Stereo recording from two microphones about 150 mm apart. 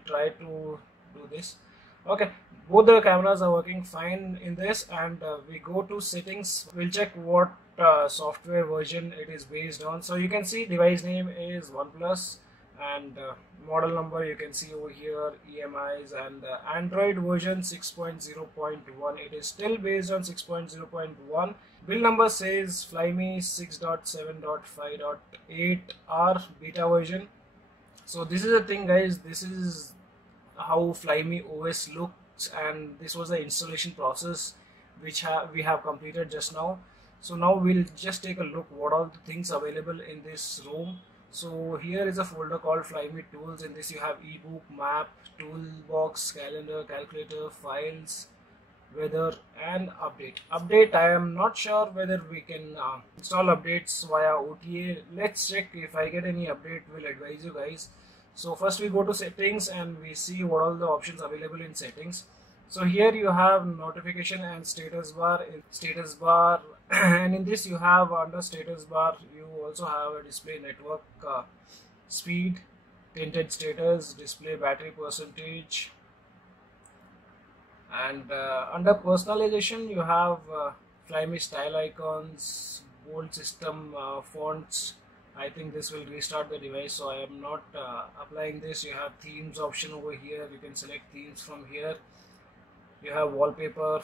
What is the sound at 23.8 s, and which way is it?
Speech, 20° right (ahead or behind).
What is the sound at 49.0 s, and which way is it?
A man's voice, 20° right (ahead or behind).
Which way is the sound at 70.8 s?
15° right (ahead or behind).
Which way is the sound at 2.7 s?
20° right (ahead or behind).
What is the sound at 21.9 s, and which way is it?
Speech, 25° right (ahead or behind).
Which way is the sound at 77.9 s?
15° right (ahead or behind).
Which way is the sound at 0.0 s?
20° right (ahead or behind).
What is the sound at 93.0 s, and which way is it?
Speech, 10° right (ahead or behind).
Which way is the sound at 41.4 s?
20° right (ahead or behind).